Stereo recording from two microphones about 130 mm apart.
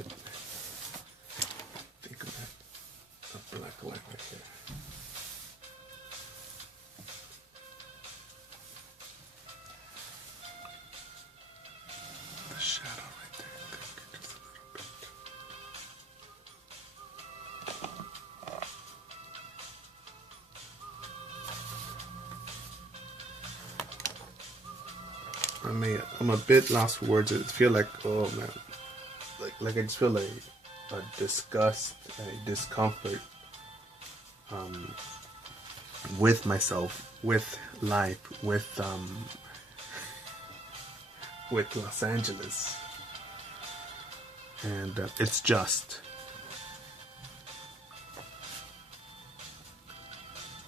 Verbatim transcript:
I think I have a black light right here. The shadow right there, I think, just a little bit. I may, I'm a bit lost for words. It feel like, oh man, like like I just feel like a disgust, a discomfort um, with myself, with life, with um, with Los Angeles, and uh, it's just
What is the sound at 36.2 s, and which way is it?
Speech, 15° right (ahead or behind).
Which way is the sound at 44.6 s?
10° right (ahead or behind).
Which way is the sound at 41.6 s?
15° right (ahead or behind).